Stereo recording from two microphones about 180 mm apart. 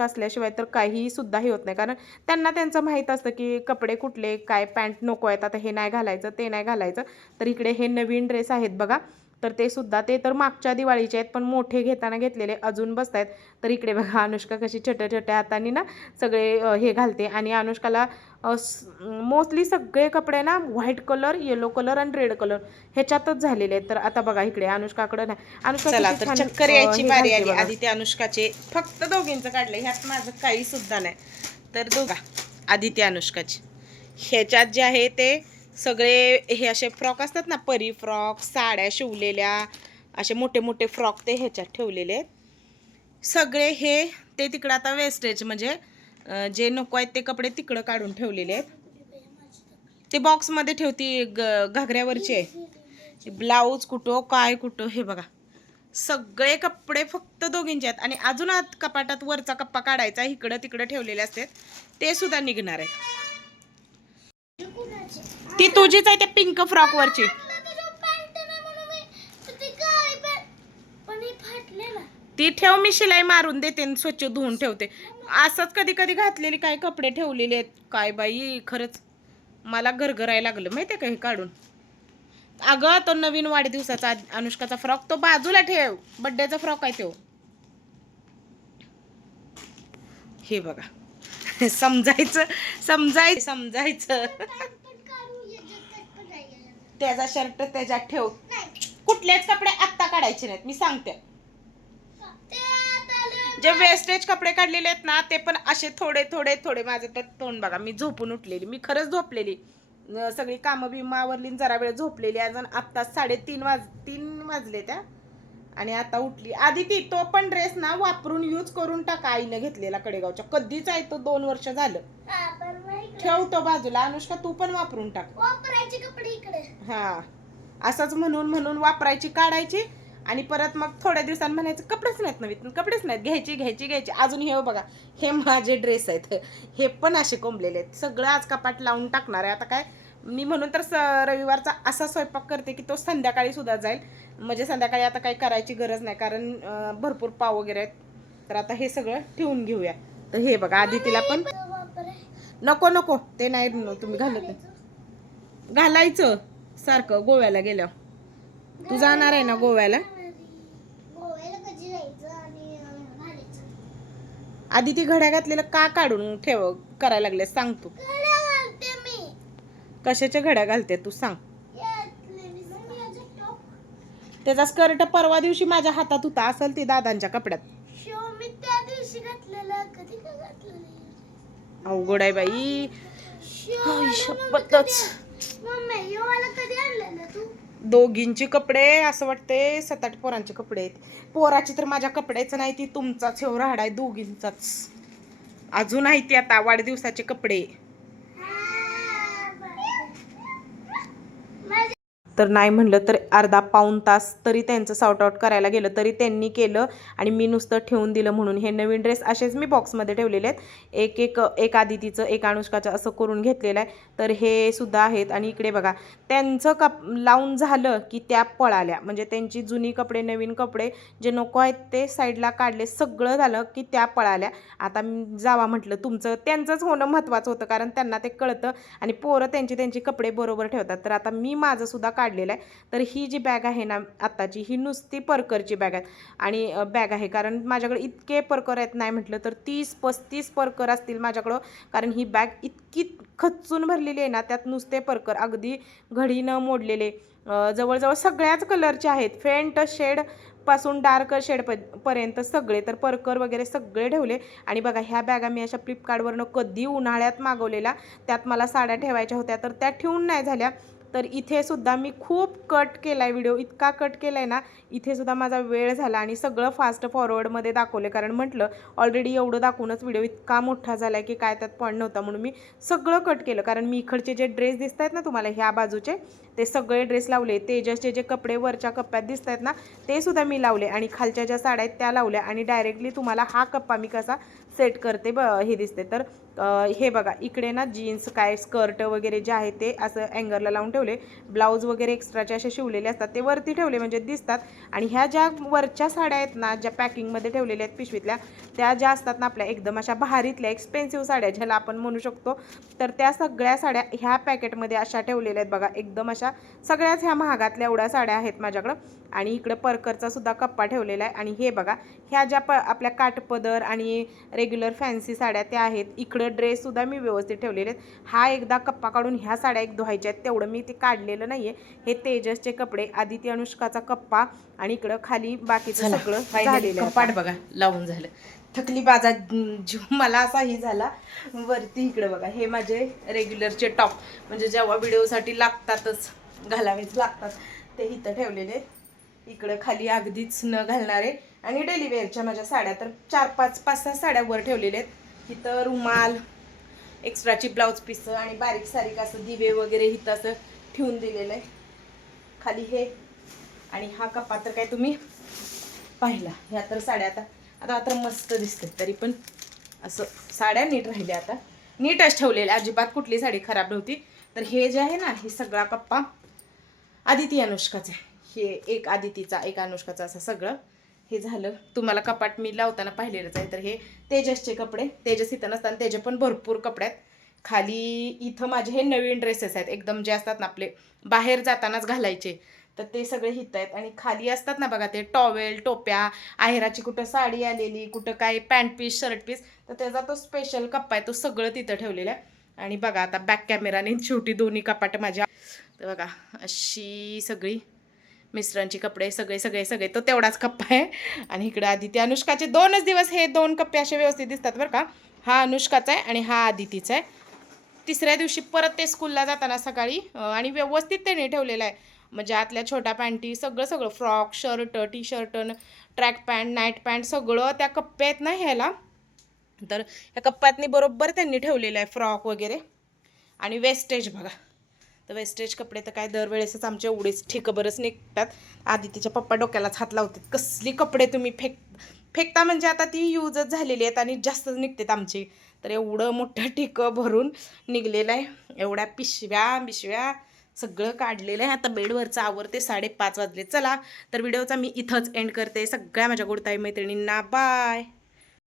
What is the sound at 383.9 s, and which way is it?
A woman's voice, 10° left (ahead or behind).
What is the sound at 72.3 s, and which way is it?
A woman's voice, 5° right (ahead or behind).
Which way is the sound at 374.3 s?
20° left (ahead or behind).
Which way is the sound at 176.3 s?
10° right (ahead or behind).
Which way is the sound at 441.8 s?
30° right (ahead or behind).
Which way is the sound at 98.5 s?
45° right (ahead or behind).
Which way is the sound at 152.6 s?
20° right (ahead or behind).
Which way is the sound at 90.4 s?
Centre (ahead or behind).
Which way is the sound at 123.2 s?
25° right (ahead or behind).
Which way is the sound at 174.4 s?
30° right (ahead or behind).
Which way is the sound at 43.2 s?
5° right (ahead or behind).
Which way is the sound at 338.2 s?
5° right (ahead or behind).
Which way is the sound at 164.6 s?
20° right (ahead or behind).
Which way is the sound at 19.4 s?
10° left (ahead or behind).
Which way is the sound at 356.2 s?
15° left (ahead or behind).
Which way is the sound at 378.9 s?
5° left (ahead or behind).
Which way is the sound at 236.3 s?
5° left (ahead or behind).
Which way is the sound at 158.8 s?
55° right (ahead or behind).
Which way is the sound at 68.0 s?
30° right (ahead or behind).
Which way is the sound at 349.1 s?
20° left (ahead or behind).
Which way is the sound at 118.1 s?
20° right (ahead or behind).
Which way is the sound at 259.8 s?
5° left (ahead or behind).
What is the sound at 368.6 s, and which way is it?
A woman's voice, 15° left (ahead or behind).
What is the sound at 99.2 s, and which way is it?
A woman's voice, 25° right (ahead or behind).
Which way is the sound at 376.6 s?
5° left (ahead or behind).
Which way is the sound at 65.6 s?
35° right (ahead or behind).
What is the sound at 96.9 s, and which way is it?
A woman's voice, 20° right (ahead or behind).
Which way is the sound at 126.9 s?
20° right (ahead or behind).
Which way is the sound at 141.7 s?
15° right (ahead or behind).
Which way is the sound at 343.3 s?
10° left (ahead or behind).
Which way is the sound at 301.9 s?
10° right (ahead or behind).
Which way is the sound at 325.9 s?
5° right (ahead or behind).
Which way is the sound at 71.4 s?
10° right (ahead or behind).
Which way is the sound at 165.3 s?
15° right (ahead or behind).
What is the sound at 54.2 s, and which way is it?
A woman's voice, centre (ahead or behind).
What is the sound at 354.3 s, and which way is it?
A woman's voice, 20° left (ahead or behind).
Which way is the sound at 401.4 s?
Centre (ahead or behind).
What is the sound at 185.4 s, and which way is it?
Child singing, 10° left (ahead or behind).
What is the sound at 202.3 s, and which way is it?
A woman's voice, 10° left (ahead or behind).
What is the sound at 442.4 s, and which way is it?
A woman's voice, centre (ahead or behind).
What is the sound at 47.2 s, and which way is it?
A woman's voice, 5° left (ahead or behind).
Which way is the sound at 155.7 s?
70° right (ahead or behind).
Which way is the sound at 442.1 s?
15° right (ahead or behind).